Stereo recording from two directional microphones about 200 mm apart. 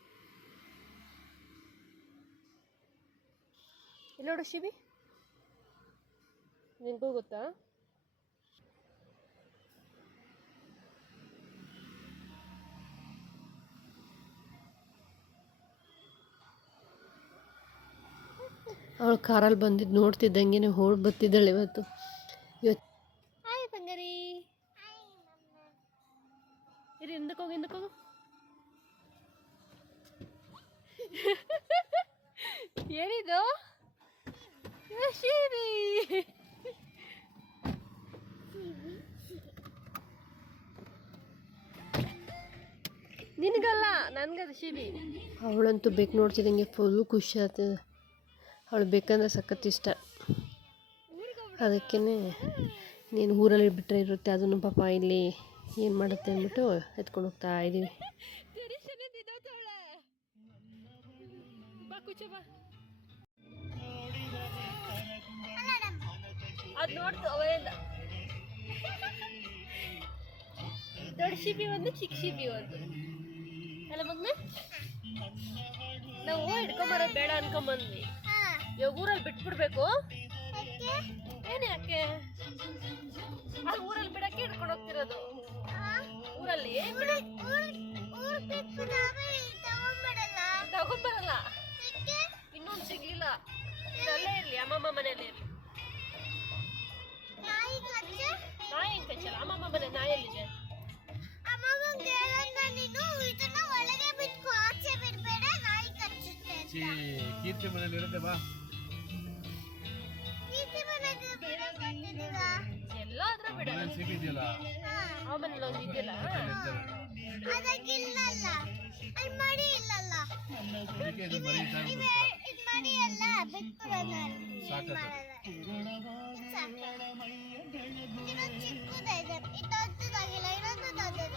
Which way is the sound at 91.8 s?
5° right (ahead or behind).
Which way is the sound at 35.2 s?
10° left (ahead or behind).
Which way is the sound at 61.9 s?
35° right (ahead or behind).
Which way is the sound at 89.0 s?
10° right (ahead or behind).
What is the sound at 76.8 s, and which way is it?
Speech, 25° right (ahead or behind).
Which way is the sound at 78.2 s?
20° right (ahead or behind).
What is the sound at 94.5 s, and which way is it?
Music, 5° left (ahead or behind).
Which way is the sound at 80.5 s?
15° right (ahead or behind).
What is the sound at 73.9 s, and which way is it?
A woman's voice, 5° left (ahead or behind).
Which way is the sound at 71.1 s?
5° left (ahead or behind).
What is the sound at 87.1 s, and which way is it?
A child's voice, 10° right (ahead or behind).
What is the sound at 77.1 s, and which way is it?
A woman's voice, 5° right (ahead or behind).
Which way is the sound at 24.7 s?
5° right (ahead or behind).